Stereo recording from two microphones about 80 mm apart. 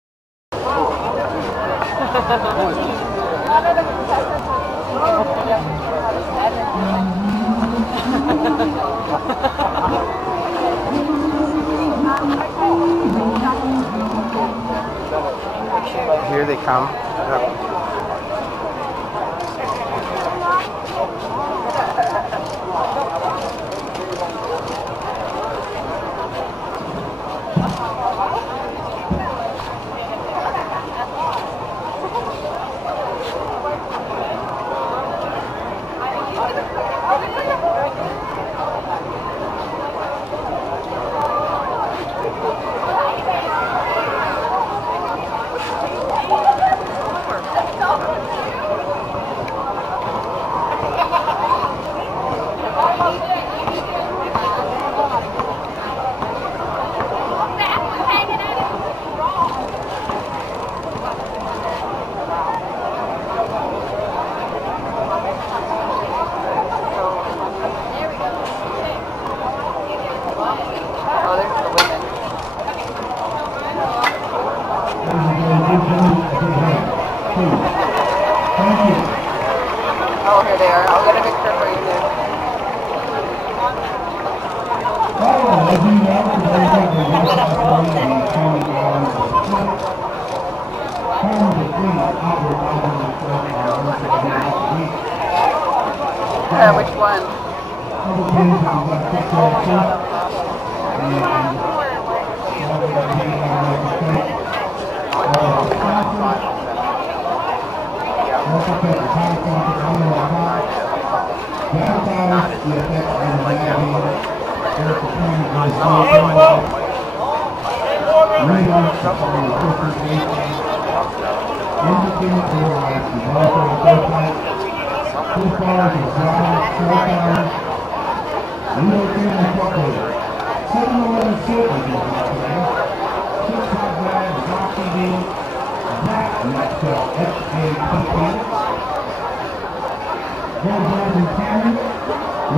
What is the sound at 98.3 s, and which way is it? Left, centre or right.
A man's voice, centre.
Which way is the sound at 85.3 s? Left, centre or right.
Centre.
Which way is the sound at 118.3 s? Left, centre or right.
Centre.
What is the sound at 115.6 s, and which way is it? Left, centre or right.
A man's voice, centre.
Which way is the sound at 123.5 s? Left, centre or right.
Centre.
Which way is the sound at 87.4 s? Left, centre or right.
Centre.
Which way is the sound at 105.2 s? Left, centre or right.
Centre.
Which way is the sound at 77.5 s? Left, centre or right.
Centre.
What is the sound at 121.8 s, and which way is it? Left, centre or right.
Speech, centre.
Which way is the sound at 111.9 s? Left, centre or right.
Centre.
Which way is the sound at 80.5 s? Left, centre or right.
Right.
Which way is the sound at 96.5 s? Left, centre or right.
Centre.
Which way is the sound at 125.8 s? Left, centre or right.
Centre.